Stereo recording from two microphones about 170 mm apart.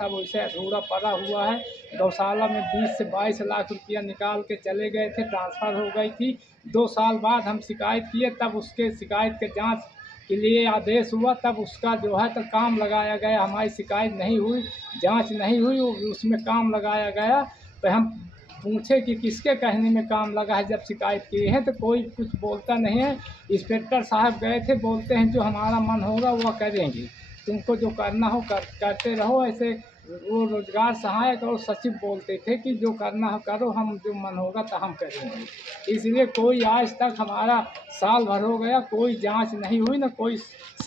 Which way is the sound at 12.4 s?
30° left (ahead or behind).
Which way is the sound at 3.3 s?
30° left (ahead or behind).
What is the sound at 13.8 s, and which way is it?
Speech, 5° left (ahead or behind).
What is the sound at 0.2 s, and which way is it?
Speech, 10° left (ahead or behind).